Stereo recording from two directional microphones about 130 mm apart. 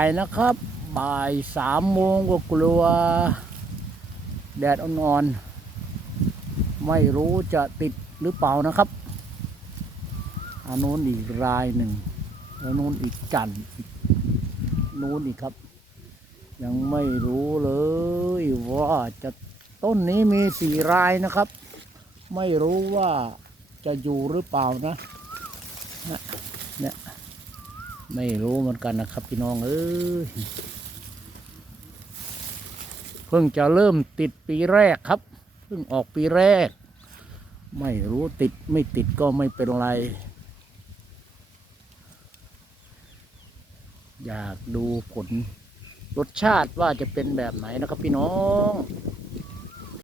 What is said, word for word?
นะครับบ่ายสามโมงก็กลัวแดดอ่อนๆไม่รู้จะติดหรือเปล่านะครับอันนู้นอีกรายหนึ่งอันนู้นอีกจันนู้นอีกครับยังไม่รู้เลยว่าจะต้นนี้มีสี่รายนะครับไม่รู้ว่าจะอยู่หรือเปล่านะเนี่ยไม่รู้เหมือนกันนะครับพี่น้องเอ้ยเพิ่งจะเริ่มติดปีแรกครับเพิ่งออกปีแรกไม่รู้ติดไม่ติดก็ไม่เป็นไรอยากดูผลรสชาติว่าจะเป็นแบบไหนนะครับพี่น้อง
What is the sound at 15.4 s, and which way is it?
Speech, 25° right (ahead or behind).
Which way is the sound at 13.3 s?
30° right (ahead or behind).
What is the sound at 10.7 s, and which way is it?
Speech, 25° right (ahead or behind).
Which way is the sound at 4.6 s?
15° right (ahead or behind).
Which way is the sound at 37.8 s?
15° right (ahead or behind).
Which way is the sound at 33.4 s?
5° right (ahead or behind).